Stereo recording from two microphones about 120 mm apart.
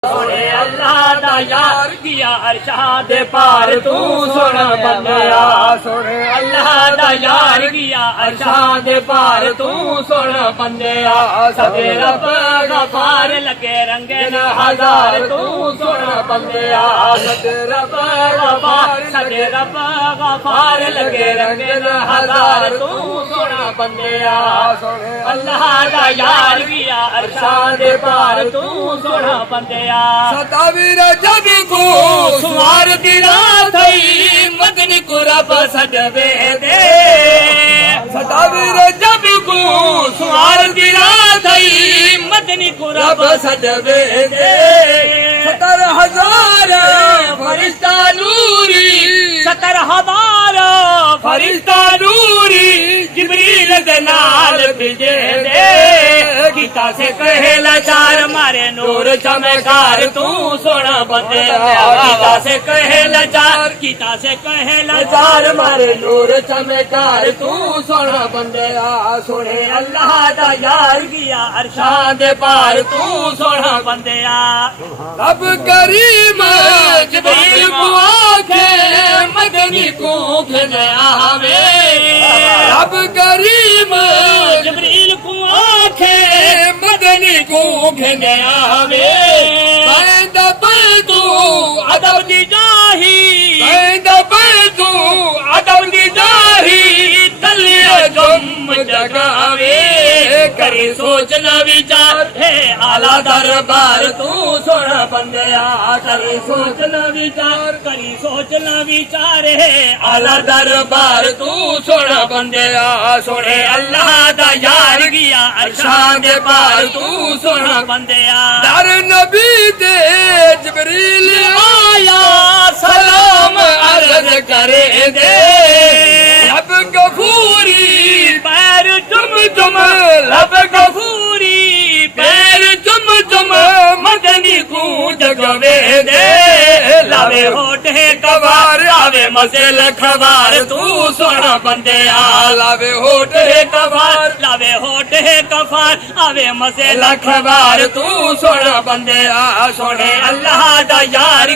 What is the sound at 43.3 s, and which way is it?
Chant, 15° right (ahead or behind).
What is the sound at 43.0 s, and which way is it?
Speech, 5° right (ahead or behind).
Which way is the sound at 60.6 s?
10° left (ahead or behind).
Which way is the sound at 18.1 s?
15° left (ahead or behind).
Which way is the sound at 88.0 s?
90° left.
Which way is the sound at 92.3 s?
25° left (ahead or behind).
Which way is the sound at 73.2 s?
10° left (ahead or behind).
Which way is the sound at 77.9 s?
40° left (ahead or behind).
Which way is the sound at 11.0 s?
15° left (ahead or behind).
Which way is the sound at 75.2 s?
30° left (ahead or behind).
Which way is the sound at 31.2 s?
25° left (ahead or behind).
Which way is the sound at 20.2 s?
15° left (ahead or behind).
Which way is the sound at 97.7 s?
5° left (ahead or behind).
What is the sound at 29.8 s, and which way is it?
Speech, 10° left (ahead or behind).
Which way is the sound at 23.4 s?
15° left (ahead or behind).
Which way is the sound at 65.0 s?
20° right (ahead or behind).